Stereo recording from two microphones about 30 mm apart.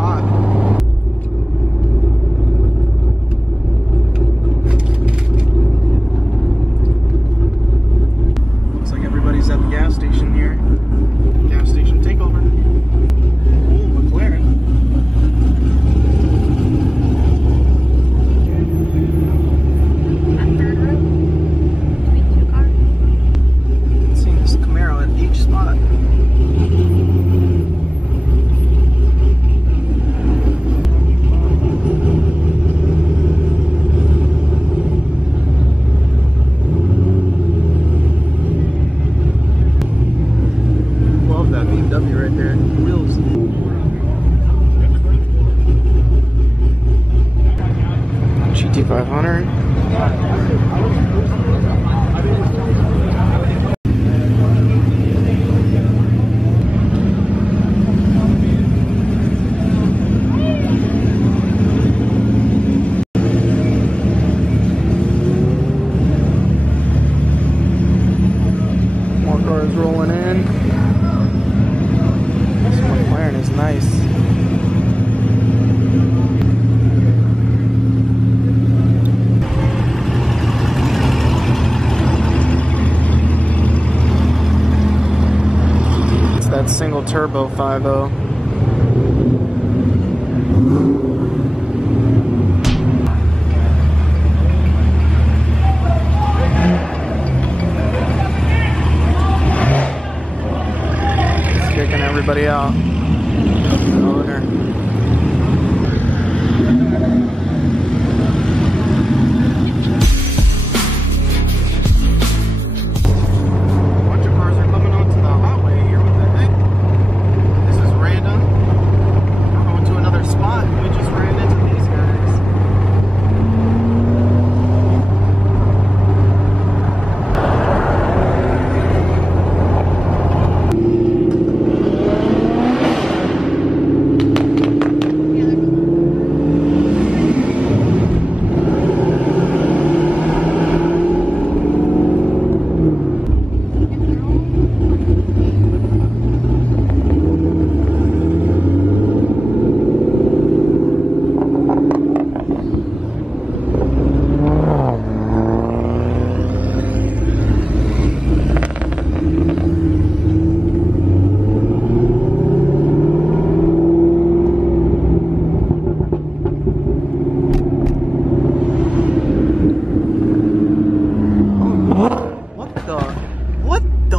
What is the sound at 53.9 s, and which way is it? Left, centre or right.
Vehicle, centre.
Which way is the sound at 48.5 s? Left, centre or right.
Right.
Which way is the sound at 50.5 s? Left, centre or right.
Left.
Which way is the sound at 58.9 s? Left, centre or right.
Left.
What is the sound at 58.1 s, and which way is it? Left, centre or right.
Vehicle, centre.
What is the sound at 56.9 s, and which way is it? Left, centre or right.
Vehicle, right.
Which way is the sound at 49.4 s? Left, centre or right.
Left.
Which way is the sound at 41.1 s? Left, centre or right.
Right.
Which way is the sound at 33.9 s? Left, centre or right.
Right.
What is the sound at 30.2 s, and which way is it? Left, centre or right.
Vehicle, right.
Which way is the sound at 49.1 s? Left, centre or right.
Right.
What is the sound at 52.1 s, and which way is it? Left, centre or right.
Speech, right.